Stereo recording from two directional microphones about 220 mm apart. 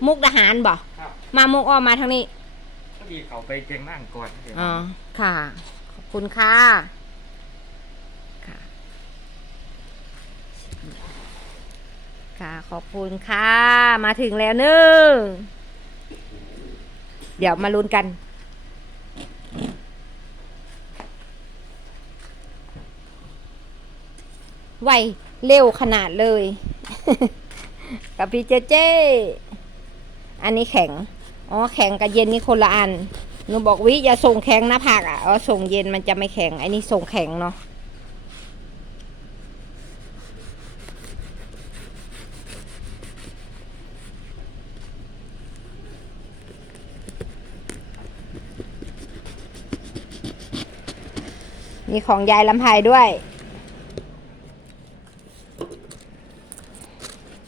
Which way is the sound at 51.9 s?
15° left (ahead or behind).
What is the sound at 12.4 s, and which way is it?
Speech, centre (ahead or behind).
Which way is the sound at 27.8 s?
Centre (ahead or behind).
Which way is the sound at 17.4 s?
5° right (ahead or behind).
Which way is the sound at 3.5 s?
10° left (ahead or behind).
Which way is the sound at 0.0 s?
30° left (ahead or behind).